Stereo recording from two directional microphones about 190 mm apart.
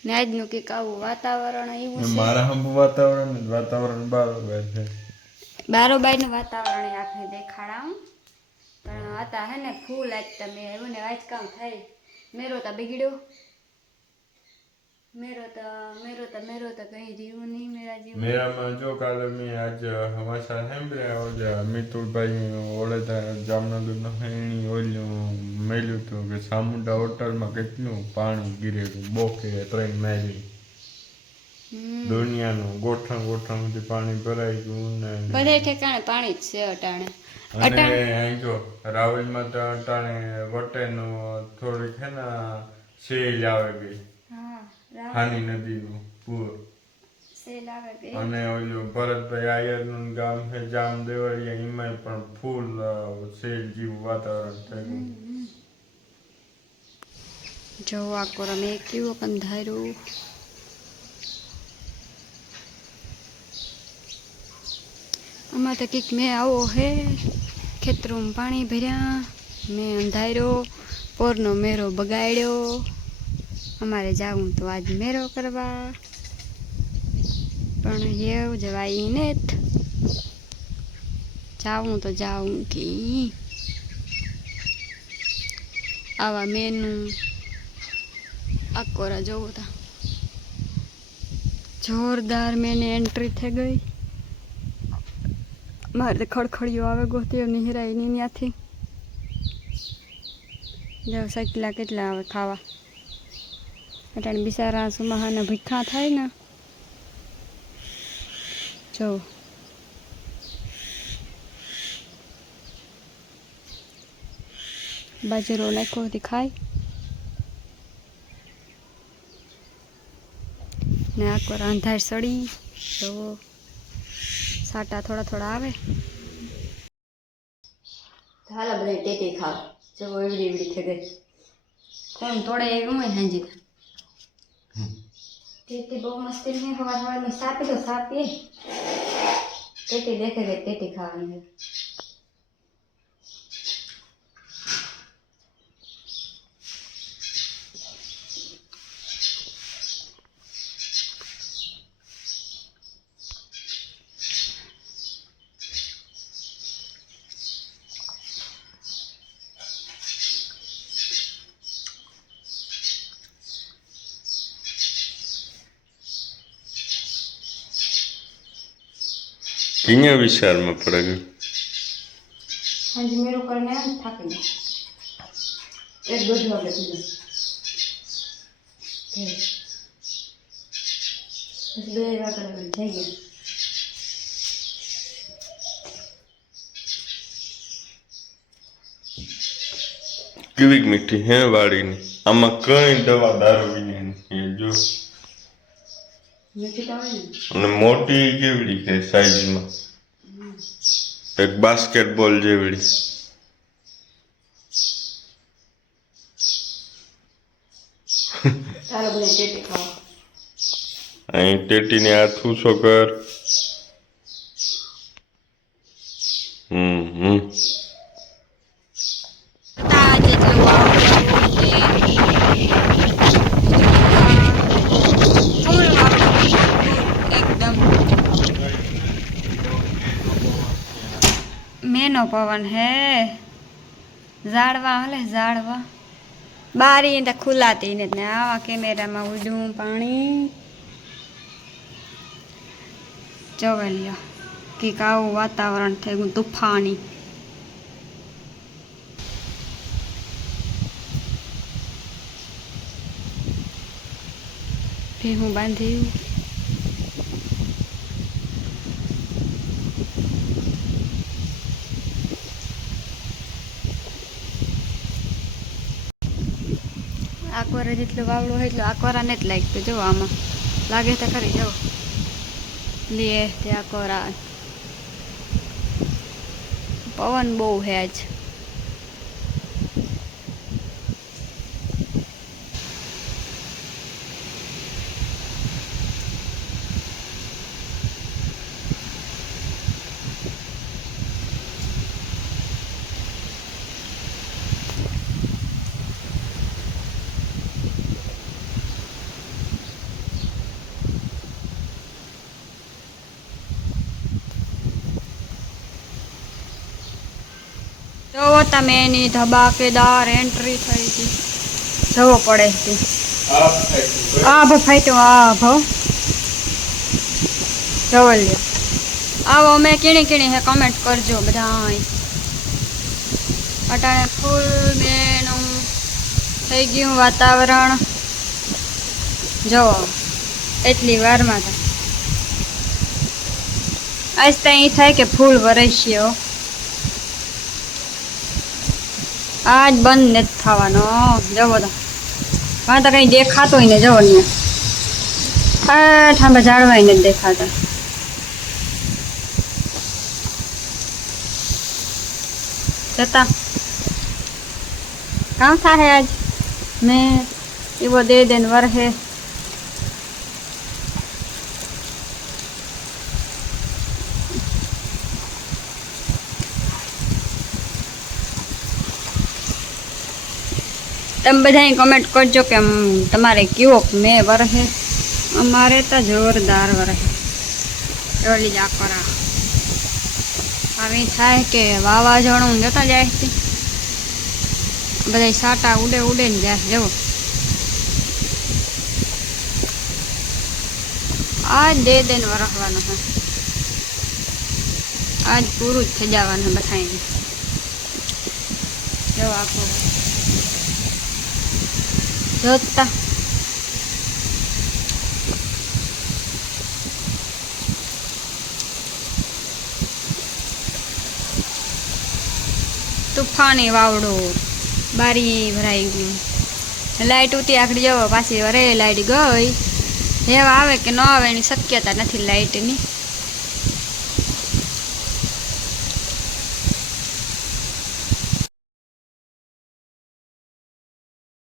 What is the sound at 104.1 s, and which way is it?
Speech, 5° left (ahead or behind).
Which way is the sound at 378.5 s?
20° right (ahead or behind).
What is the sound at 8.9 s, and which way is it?
Mantra, centre (ahead or behind).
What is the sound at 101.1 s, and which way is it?
Speech, centre (ahead or behind).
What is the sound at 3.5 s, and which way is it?
A woman's voice, 10° left (ahead or behind).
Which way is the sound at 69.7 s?
15° left (ahead or behind).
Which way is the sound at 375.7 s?
25° right (ahead or behind).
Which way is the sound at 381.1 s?
20° right (ahead or behind).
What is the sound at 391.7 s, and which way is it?
Speech, 15° right (ahead or behind).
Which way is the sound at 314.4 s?
5° right (ahead or behind).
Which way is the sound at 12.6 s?
Centre (ahead or behind).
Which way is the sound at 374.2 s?
20° right (ahead or behind).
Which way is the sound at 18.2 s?
25° left (ahead or behind).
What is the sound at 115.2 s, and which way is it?
Speech, 15° left (ahead or behind).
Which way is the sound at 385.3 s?
15° right (ahead or behind).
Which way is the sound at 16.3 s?
Centre (ahead or behind).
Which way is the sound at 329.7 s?
Centre (ahead or behind).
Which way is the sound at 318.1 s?
Centre (ahead or behind).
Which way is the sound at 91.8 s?
Centre (ahead or behind).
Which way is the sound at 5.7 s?
30° left (ahead or behind).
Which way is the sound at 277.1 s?
10° right (ahead or behind).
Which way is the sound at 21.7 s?
Centre (ahead or behind).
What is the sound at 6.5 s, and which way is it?
Mantra, 5° left (ahead or behind).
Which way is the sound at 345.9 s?
5° left (ahead or behind).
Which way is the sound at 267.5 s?
5° left (ahead or behind).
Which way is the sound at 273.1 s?
10° left (ahead or behind).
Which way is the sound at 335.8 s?
Centre (ahead or behind).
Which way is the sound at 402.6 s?
20° right (ahead or behind).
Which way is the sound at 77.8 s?
5° left (ahead or behind).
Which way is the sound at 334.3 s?
Centre (ahead or behind).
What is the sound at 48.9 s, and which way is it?
Speech, 15° left (ahead or behind).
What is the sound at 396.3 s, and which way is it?
Speech, 20° right (ahead or behind).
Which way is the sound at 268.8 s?
15° right (ahead or behind).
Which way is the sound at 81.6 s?
Centre (ahead or behind).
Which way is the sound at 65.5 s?
5° left (ahead or behind).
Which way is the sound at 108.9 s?
5° left (ahead or behind).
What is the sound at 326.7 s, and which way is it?
Speech, centre (ahead or behind).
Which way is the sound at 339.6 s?
Centre (ahead or behind).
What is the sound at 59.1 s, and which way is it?
Speech, 20° left (ahead or behind).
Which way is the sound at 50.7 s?
15° left (ahead or behind).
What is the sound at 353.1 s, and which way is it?
Speech, centre (ahead or behind).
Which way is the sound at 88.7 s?
10° left (ahead or behind).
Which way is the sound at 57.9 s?
Centre (ahead or behind).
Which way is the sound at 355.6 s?
5° right (ahead or behind).